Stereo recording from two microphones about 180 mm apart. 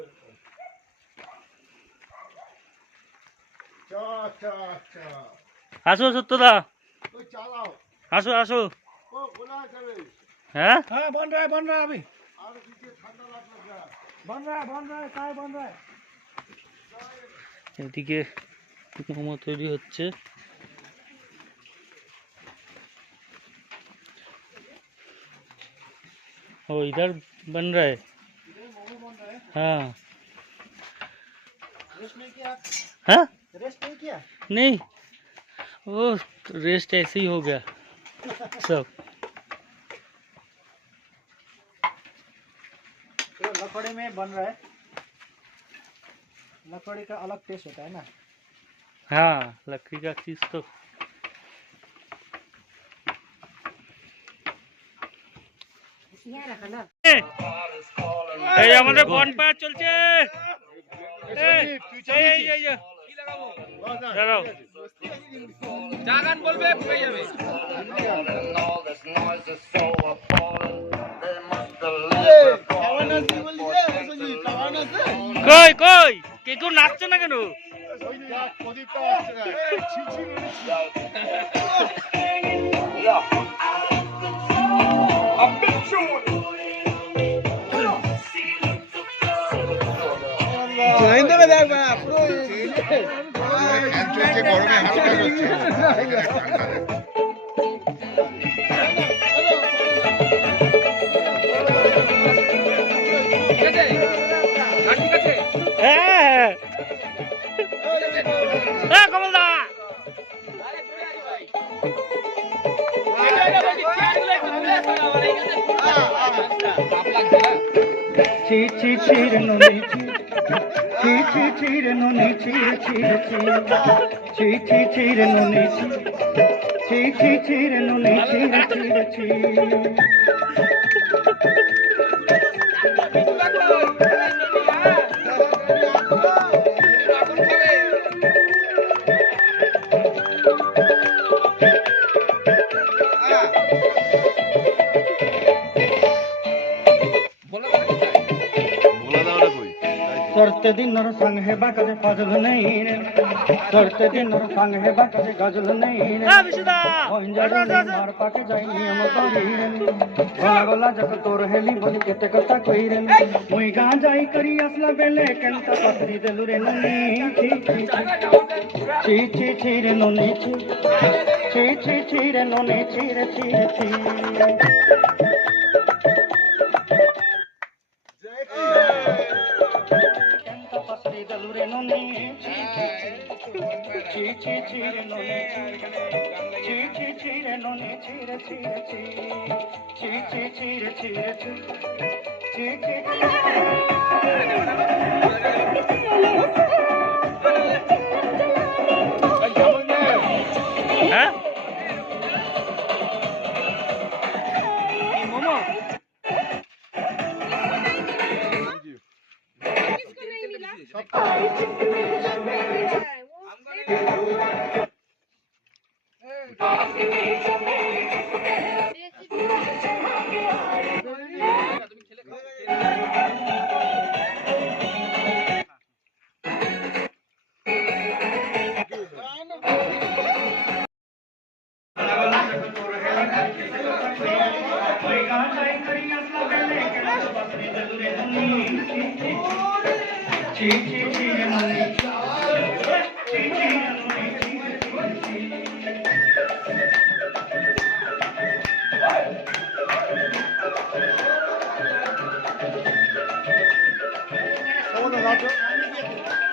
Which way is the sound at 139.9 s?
30° left (ahead or behind).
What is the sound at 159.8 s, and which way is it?
Speech, 25° left (ahead or behind).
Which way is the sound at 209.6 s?
45° right (ahead or behind).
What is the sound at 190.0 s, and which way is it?
Music, 25° left (ahead or behind).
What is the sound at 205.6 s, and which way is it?
Music, 50° right (ahead or behind).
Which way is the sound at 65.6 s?
80° right.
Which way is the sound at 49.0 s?
20° right (ahead or behind).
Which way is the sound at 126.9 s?
45° left (ahead or behind).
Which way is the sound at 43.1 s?
5° right (ahead or behind).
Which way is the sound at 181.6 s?
30° left (ahead or behind).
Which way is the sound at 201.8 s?
30° right (ahead or behind).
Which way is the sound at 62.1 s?
20° left (ahead or behind).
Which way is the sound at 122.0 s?
70° left (ahead or behind).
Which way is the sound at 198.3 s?
35° right (ahead or behind).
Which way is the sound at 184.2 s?
30° left (ahead or behind).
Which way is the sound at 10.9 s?
65° right (ahead or behind).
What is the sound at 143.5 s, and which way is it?
Music, 40° left (ahead or behind).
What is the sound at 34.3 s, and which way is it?
Speech, 25° right (ahead or behind).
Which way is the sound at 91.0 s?
70° left (ahead or behind).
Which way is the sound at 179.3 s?
30° left (ahead or behind).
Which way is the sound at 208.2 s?
65° right (ahead or behind).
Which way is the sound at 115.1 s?
35° left (ahead or behind).